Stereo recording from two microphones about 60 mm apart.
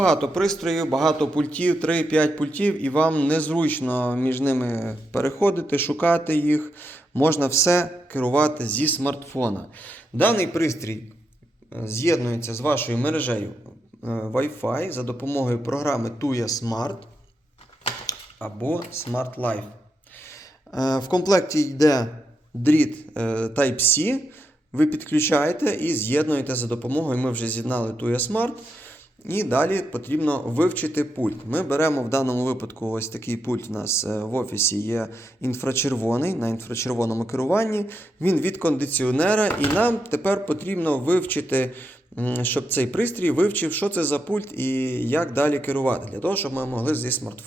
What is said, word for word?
Багато пристроїв, багато пультів, три-п'ять пультів, і вам незручно між ними переходити, шукати їх. Можна все керувати зі смартфона. Даний пристрій з'єднується з вашою мережею Wi-Fi за допомогою програми Tuya Smart або Smart Life. В комплекті йде дріт Type-C, ви підключаєте і з'єднуєте за допомогою, ми вже з'єднали Tuya Smart, і далі потрібно вивчити пульт. Ми беремо в даному випадку ось такий пульт у нас в офісі є інфрачервоний, на інфрачервоному керуванні, він від кондиціонера, і нам тепер потрібно вивчити, щоб цей пристрій вивчив, що це за пульт і як далі керувати, для того, щоб ми могли зі смартфону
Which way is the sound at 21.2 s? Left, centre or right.
Left.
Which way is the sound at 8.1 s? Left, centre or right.
Left.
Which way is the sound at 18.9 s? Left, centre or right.
Left.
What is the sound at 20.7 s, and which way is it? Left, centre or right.
Speech, left.